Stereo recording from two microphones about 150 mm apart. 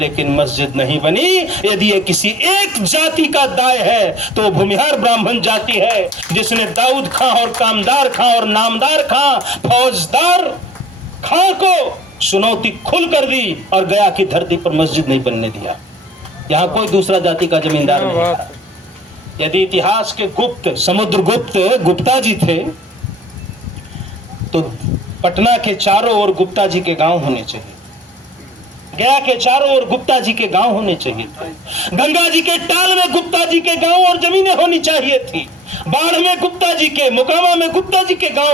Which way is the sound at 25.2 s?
45° right (ahead or behind).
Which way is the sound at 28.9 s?
45° right (ahead or behind).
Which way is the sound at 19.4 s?
40° right (ahead or behind).